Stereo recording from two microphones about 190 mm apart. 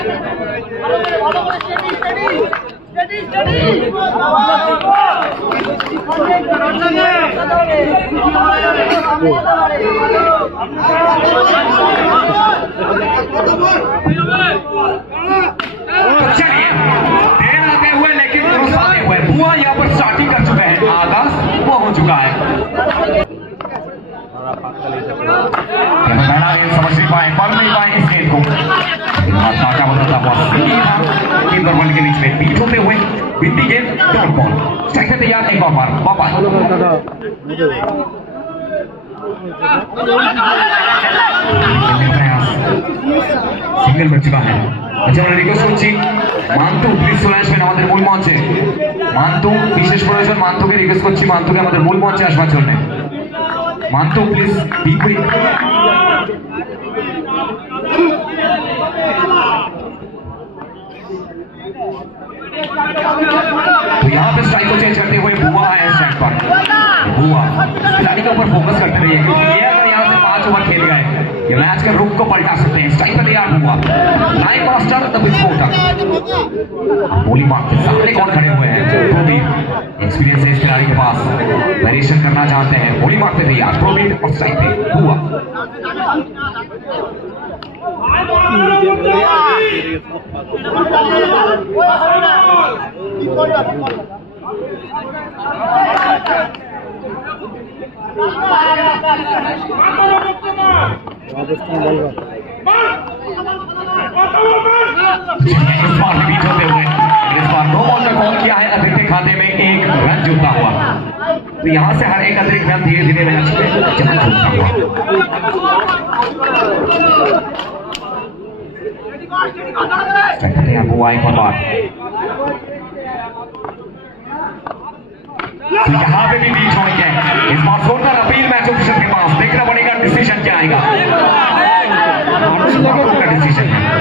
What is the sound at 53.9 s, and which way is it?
A man's voice, 25° left (ahead or behind).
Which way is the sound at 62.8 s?
25° left (ahead or behind).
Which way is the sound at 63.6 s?
15° left (ahead or behind).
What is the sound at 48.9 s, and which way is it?
A man's voice, 15° left (ahead or behind).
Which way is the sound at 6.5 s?
Centre (ahead or behind).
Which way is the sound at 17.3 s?
50° left (ahead or behind).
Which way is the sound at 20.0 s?
30° left (ahead or behind).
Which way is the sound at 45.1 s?
50° left (ahead or behind).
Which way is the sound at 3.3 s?
5° left (ahead or behind).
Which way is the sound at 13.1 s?
45° left (ahead or behind).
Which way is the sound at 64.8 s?
25° left (ahead or behind).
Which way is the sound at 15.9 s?
60° right (ahead or behind).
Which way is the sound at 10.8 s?
45° left (ahead or behind).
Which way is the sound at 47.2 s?
35° left (ahead or behind).